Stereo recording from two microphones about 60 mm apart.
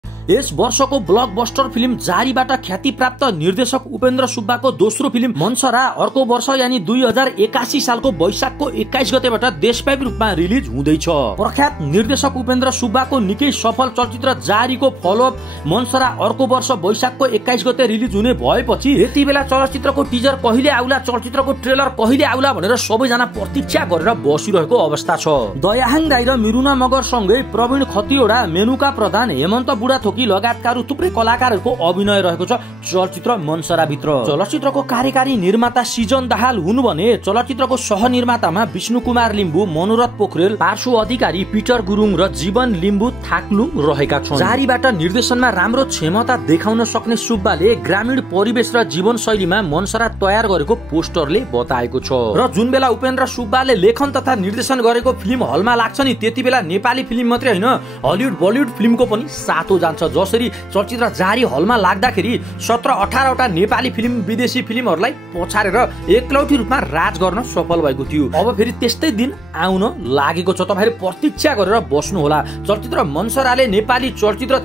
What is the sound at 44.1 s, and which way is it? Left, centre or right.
Speech, right.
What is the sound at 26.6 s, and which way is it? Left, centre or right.
Speech, right.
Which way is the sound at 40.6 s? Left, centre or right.
Right.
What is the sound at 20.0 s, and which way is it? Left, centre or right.
Speech, centre.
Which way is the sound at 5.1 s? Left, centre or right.
Right.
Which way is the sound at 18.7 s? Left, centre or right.
Right.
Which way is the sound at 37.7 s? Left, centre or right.
Centre.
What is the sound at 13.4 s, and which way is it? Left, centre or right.
Speech, centre.